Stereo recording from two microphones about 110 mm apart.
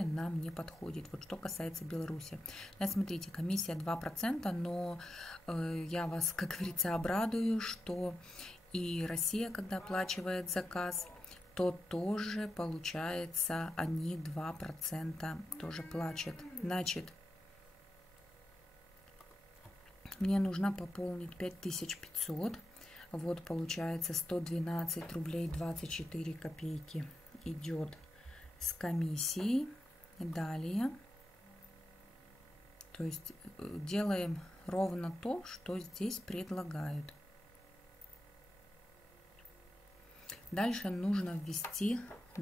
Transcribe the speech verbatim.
нам не подходит. Вот что касается Беларуси. Значит, смотрите, комиссия два процента, но э, я вас, как говорится, обрадую, что и Россия, когда оплачивает заказ, то тоже получается, они два процента тоже платят. Значит, мне нужно пополнить пять тысяч пятьсот. Вот получается сто двенадцать рублей двадцать четыре копейки идет с комиссией. Далее, то есть делаем ровно то, что здесь предлагают. Дальше нужно ввести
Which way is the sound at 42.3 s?
25° left (ahead or behind).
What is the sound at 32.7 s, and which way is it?
Speech, 5° left (ahead or behind).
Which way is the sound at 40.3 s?
5° left (ahead or behind).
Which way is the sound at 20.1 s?
5° left (ahead or behind).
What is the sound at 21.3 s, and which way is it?
Speech, 5° left (ahead or behind).